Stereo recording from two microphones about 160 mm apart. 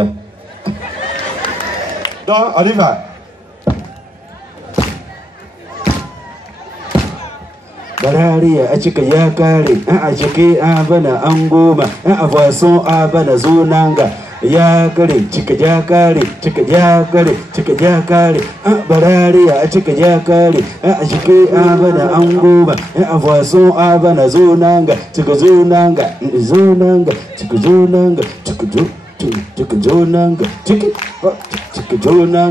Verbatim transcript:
Đó, on y va. Barariya a cika ya kare, a cike a bana an goma, a fason a bana zonanga. Ya kare, cika ya kare, cika ya kare, cika ya kare. A barariya a cika ya kare, a cike a bana an goma, a fason a bana zonanga. Cika zonanga, zonanga, cika zonanga, cika zonanga, cika zonanga, cika zonanga.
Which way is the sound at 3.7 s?
15° right (ahead or behind).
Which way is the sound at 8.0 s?
15° right (ahead or behind).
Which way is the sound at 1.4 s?
30° left (ahead or behind).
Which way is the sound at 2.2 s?
25° right (ahead or behind).